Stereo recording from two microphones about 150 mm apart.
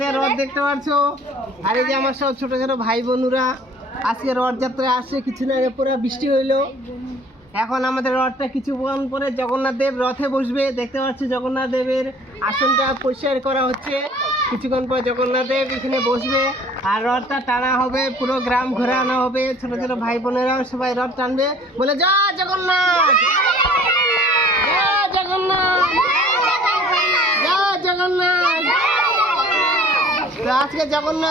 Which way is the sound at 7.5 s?
5° right (ahead or behind).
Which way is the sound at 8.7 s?
15° left (ahead or behind).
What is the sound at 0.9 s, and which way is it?
Speech, 30° right (ahead or behind).